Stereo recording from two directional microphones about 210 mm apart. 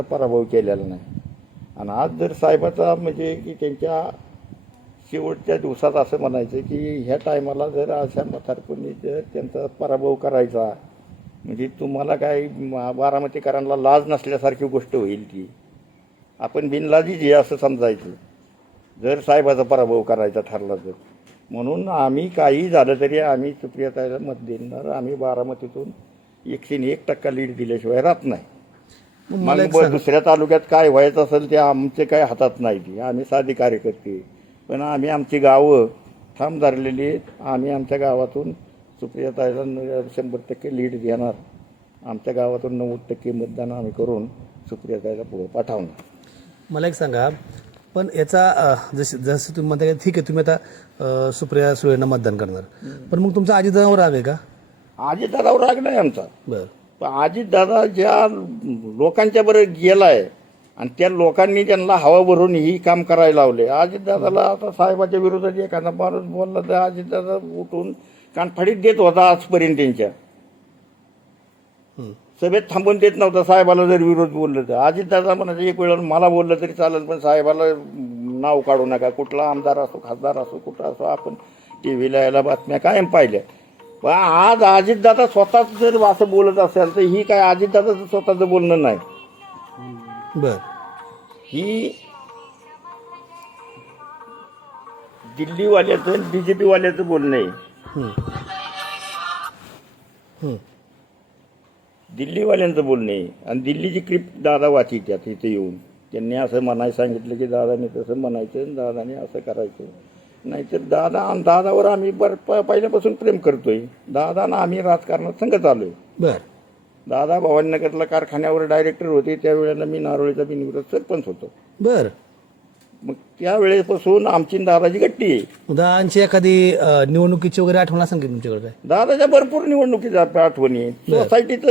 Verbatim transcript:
पराभव केलेला नाही. आणि आज जर साहेबाचा म्हणजे की त्यांच्या शेवटच्या दिवसात असं म्हणायचं की ह्या टायमाला जर अशा म्हातारपणी जर त्यांचा पराभव करायचा म्हणजे तुम्हाला काय बारामतीकरांना लाज नसल्यासारखी गोष्ट होईल की आपण बिनलाजी जे असं समजायचं जर साहेबाचा पराभव करायचा ठरला तर. म्हणून आम्ही काही झालं तरी आम्ही सुप्रियाताईला मत देणार. आम्ही बारामतीतून एकशे एक टक्का लीड दिल्याशिवाय राहत नाही. मग दुसऱ्या तालुक्यात काय व्हायचं असेल ते आमचे काय हातात नाही. ती आम्ही साधी कार्यकर्ते पण आम्ही आमची गावं ठाम धरलेली आहेत. आम्ही आमच्या गावातून सुप्रियाताईला शंभर टक्के लीड देणार. आमच्या गावातून नव्वद टक्के मतदान आम्ही करून सुप्रियाताईला पुढे पाठवणार. मला एक सांगा पण याचा जसं जसं तुम्ही म्हणता ठीक आहे तुम्ही आता सुप्रिया सुळेंना मतदान करणार पण मग तुमचा अजितदादावर राग आहे का? अजितदादावर राग नाही आमचा. बरं पण अजितदादा ज्या लोकांच्या बरोबर गेलाय आणि त्या लोकांनी त्यांना हवा भरून ही काम करायला लावले. अजितदादाला आता साहेबाच्या विरोधात एखादा माणूस बोलला तर अजितदादा उठून कानफाडीत देत होता. आजपर्यंत त्यांच्या सभेत थांबून देत नव्हता. साहेबाला जर विरोध बोललं तर अजितदादा म्हणायचं एक वेळा मला बोललं तरी चालेल पण साहेबाला नाव काढू नका. कुठला आमदार असो खासदार असो कुठं असो आपण टी व्हीला यायला बातम्या कायम पाहिल्या. पण आज अजितदादा स्वतःच जर असं बोलत असेल तर ही काय अजितदादाचं स्वतःचं बोलणं नाही. बर ही दिल्लीवाल्याचं बीजेपीवाल्याचं बोलणं आहे. दिल्लीवाल्यांचं बोलणं आहे आणि दिल्लीची क्लिप दादा वाची त्यात इथे येऊन त्यांनी असं म्हणायला सांगितलं की दादाने तसं म्हणायचं दादाने असं करायचं. नाहीतर दादा दादावर आम्ही बर पहिल्यापासून प्रेम करतोय. दादाना आम्ही राजकारणात संगत आलोय. बर दादा भवानीनगरला कारखान्यावर डायरेक्टर होते त्यावेळेला मी नारोळीचा बिनविरोध सरपंच होतो. बर मग त्यावेळेपासून आमची दादाची गट्टी आहे. दादांची एखादी निवडणुकीची वगैरे आठवण सांगितली तुमच्याकडे? दादाच्या भरपूर निवडणुकीच्या आठवणी सोसायटीचं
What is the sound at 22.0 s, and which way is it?
A man's voice, 25° right (ahead or behind).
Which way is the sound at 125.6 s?
55° right (ahead or behind).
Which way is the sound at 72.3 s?
25° right (ahead or behind).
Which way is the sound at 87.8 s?
20° right (ahead or behind).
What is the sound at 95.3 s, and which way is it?
A man's voice, 25° right (ahead or behind).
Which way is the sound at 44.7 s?
30° right (ahead or behind).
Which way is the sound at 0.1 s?
25° right (ahead or behind).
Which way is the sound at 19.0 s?
25° right (ahead or behind).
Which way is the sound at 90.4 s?
55° right (ahead or behind).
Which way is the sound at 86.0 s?
10° right (ahead or behind).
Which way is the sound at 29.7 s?
45° right (ahead or behind).